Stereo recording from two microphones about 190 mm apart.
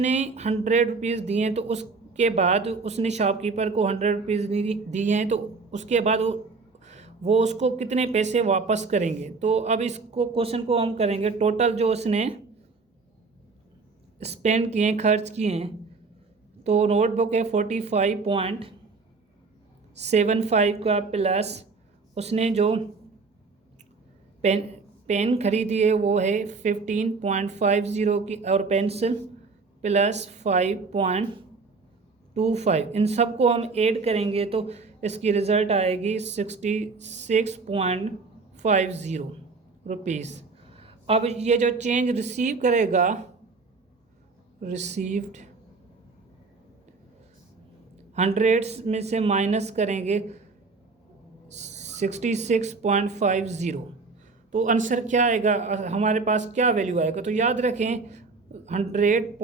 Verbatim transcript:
ने hundred rupees दिए हैं तो उसके बाद उसने शॉपकीपर को हंड्रेड रुपीज़ दिए हैं तो उसके बाद वो वो उसको कितने पैसे वापस करेंगे। तो अब इसको क्वेश्चन को हम करेंगे टोटल जो उसने स्पेंड किए हैं, खर्च किए हैं। तो नोटबुक है forty five point seven five का प्लस उसने जो पेन पेन खरीदी है वो है फिफ्टीन पॉइंट फाइव ज़ीरो की और pencil plus five point two five. इन सब को हम ऐड करेंगे तो इसकी रिज़ल्ट आएगी sixty six point five zero rupees. अब ये जो चेंज रिसीव करेगा, रिसीव्ड हंड्रेड्स में से माइनस करेंगे sixty six point five zero, तो आंसर क्या आएगा, हमारे पास क्या वैल्यू आएगा। तो याद रखें हंड्रेड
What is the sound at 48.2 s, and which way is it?
A man's voice, 35° right (ahead or behind).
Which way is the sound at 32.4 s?
35° right (ahead or behind).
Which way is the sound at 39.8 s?
40° right (ahead or behind).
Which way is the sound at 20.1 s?
35° right (ahead or behind).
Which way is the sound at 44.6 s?
40° right (ahead or behind).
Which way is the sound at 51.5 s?
35° right (ahead or behind).